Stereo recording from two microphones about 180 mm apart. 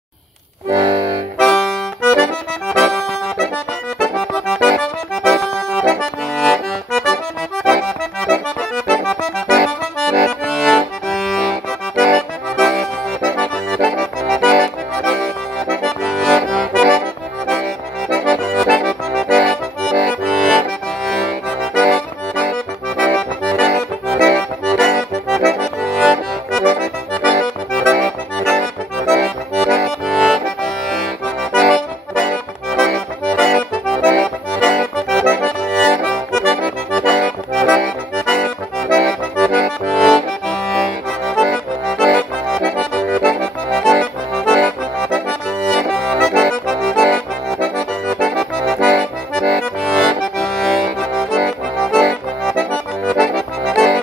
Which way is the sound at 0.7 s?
25° right (ahead or behind).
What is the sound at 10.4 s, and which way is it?
Accordion, 5° left (ahead or behind).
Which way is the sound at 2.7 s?
Centre (ahead or behind).